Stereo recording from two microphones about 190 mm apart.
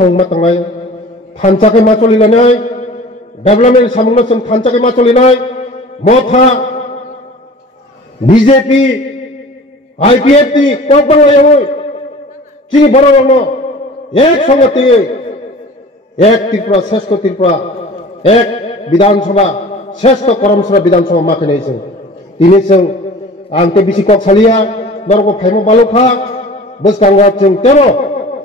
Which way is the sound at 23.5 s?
30° left (ahead or behind).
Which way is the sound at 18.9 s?
30° left (ahead or behind).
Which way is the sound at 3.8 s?
40° left (ahead or behind).